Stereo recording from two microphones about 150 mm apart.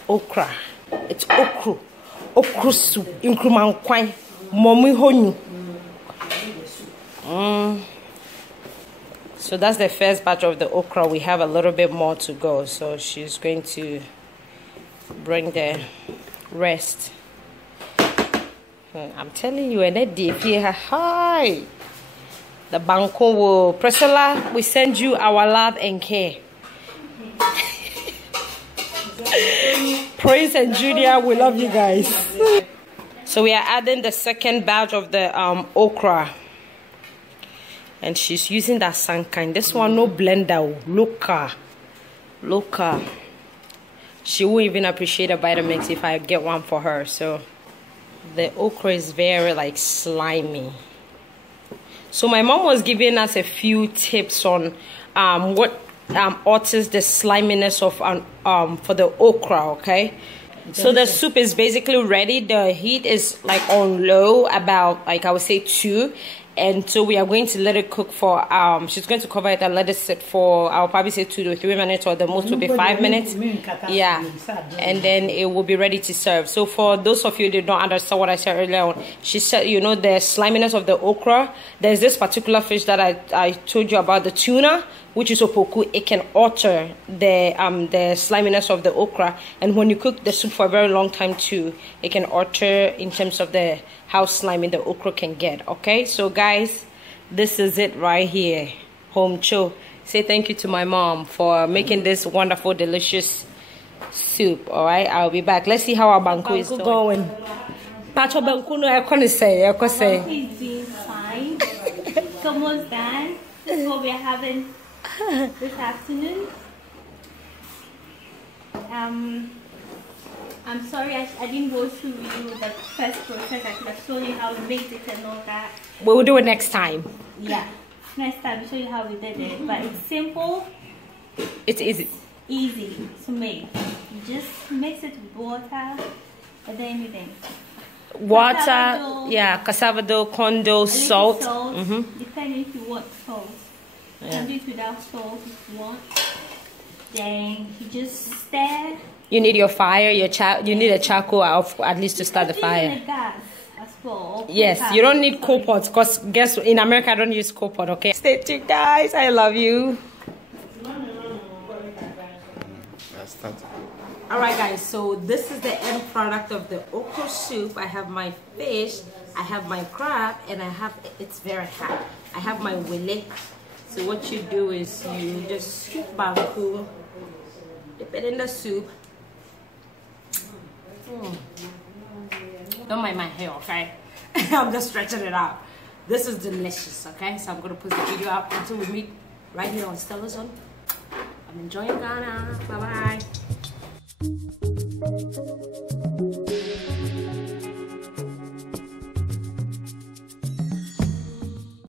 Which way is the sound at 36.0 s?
Centre (ahead or behind).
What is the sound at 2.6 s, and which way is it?
A woman's voice, 10° right (ahead or behind).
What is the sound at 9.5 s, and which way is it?
Speech, 5° right (ahead or behind).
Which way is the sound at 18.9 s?
10° right (ahead or behind).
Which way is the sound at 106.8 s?
25° right (ahead or behind).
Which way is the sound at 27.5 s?
10° right (ahead or behind).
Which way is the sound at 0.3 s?
5° right (ahead or behind).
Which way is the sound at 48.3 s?
5° right (ahead or behind).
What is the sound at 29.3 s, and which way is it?
Speech, 10° right (ahead or behind).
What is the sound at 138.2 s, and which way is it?
A woman's voice, 15° right (ahead or behind).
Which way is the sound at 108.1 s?
35° right (ahead or behind).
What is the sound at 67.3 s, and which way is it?
A woman's voice, 15° right (ahead or behind).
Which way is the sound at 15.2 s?
Centre (ahead or behind).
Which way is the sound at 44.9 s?
Centre (ahead or behind).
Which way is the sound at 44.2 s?
5° right (ahead or behind).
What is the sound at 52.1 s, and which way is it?
Speech, 5° right (ahead or behind).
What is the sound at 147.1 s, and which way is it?
A woman's voice, 25° right (ahead or behind).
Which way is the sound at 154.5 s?
30° right (ahead or behind).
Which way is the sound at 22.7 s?
Centre (ahead or behind).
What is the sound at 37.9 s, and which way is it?
Speech, 5° right (ahead or behind).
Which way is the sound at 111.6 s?
25° right (ahead or behind).